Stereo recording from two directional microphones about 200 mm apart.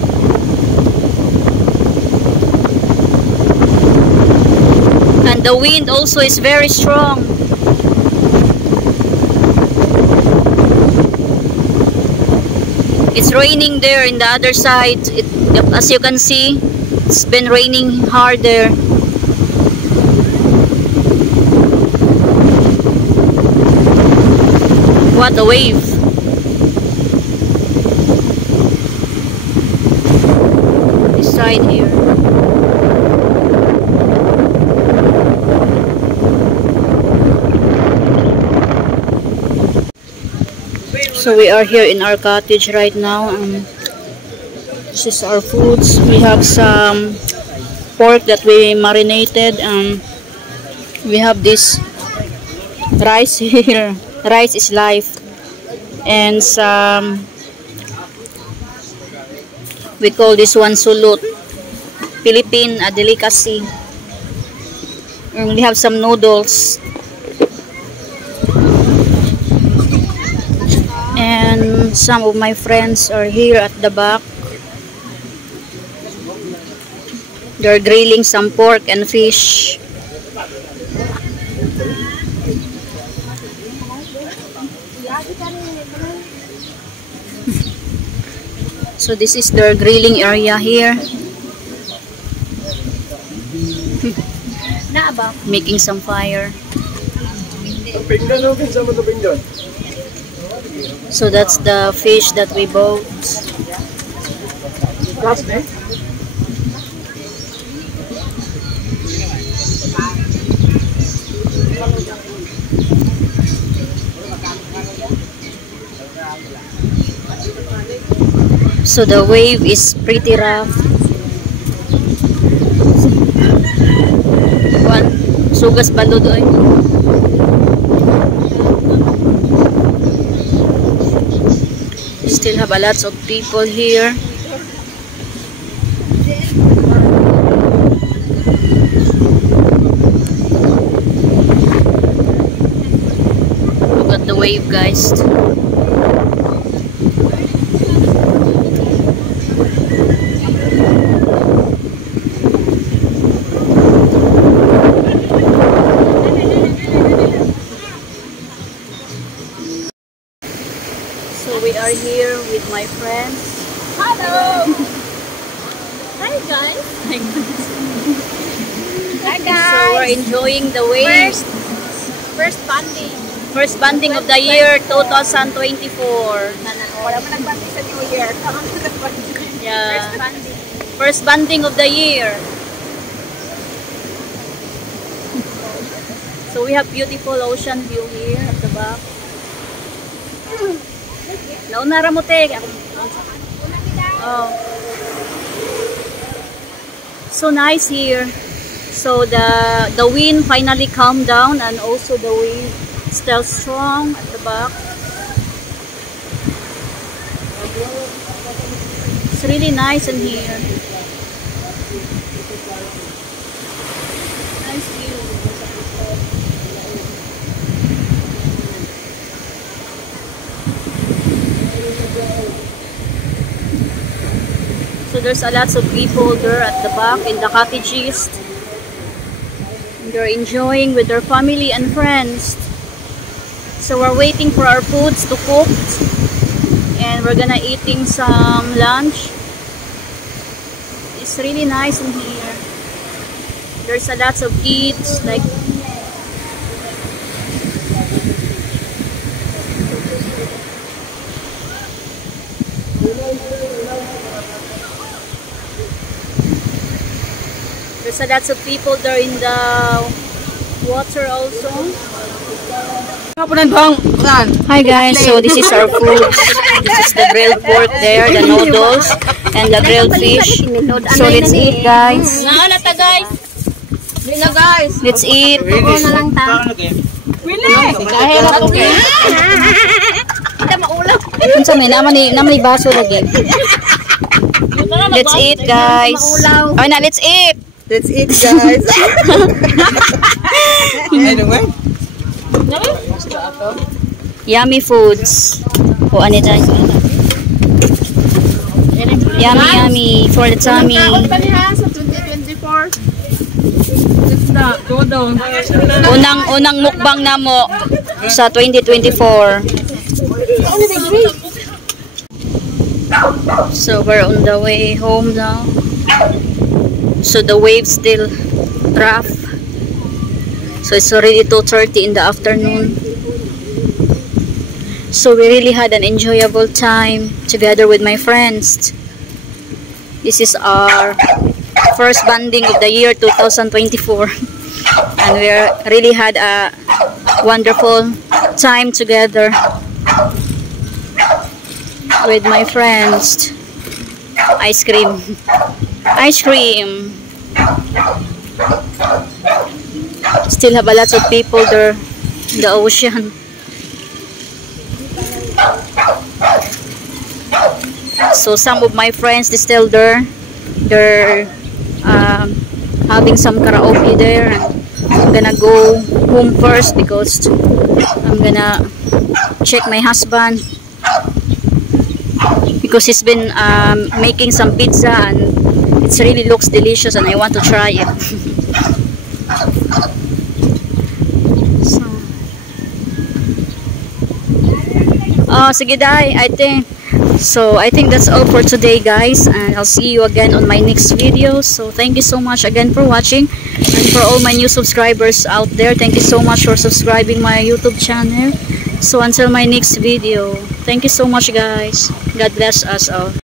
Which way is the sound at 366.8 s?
20° left (ahead or behind).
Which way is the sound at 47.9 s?
5° left (ahead or behind).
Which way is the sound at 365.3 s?
15° left (ahead or behind).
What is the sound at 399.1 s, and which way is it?
Speech, 5° left (ahead or behind).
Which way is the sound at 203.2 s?
10° left (ahead or behind).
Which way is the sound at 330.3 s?
20° left (ahead or behind).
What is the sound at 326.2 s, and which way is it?
Speech, 10° left (ahead or behind).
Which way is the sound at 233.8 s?
5° left (ahead or behind).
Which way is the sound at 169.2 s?
15° left (ahead or behind).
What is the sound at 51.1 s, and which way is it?
Speech, 15° left (ahead or behind).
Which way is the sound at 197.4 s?
5° left (ahead or behind).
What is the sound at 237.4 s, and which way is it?
Speech, 5° left (ahead or behind).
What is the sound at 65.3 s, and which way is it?
Speech, 10° left (ahead or behind).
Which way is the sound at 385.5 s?
10° left (ahead or behind).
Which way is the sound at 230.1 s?
Centre (ahead or behind).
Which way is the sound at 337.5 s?
10° left (ahead or behind).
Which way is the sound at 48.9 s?
5° right (ahead or behind).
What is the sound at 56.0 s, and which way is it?
A woman's voice, 10° left (ahead or behind).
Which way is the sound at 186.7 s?
5° left (ahead or behind).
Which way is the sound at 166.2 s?
15° left (ahead or behind).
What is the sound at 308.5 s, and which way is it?
A woman's voice, centre (ahead or behind).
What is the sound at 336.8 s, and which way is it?
Dog, 60° right (ahead or behind).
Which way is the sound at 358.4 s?
5° left (ahead or behind).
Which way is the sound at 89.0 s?
15° left (ahead or behind).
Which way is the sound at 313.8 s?
5° left (ahead or behind).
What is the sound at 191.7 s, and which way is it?
Speech, 5° left (ahead or behind).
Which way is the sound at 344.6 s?
10° left (ahead or behind).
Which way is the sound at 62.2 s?
5° left (ahead or behind).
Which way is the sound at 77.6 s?
10° left (ahead or behind).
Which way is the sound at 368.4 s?
20° left (ahead or behind).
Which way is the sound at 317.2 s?
Centre (ahead or behind).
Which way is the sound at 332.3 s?
15° left (ahead or behind).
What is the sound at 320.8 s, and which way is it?
Speech, 15° left (ahead or behind).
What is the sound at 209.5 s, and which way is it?
Speech, 5° left (ahead or behind).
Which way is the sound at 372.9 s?
Centre (ahead or behind).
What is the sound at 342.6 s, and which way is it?
A woman's voice, 15° left (ahead or behind).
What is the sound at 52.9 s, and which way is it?
Speech, 15° left (ahead or behind).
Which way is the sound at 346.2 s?
5° left (ahead or behind).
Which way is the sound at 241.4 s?
5° left (ahead or behind).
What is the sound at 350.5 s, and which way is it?
Speech, 20° left (ahead or behind).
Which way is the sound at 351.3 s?
5° left (ahead or behind).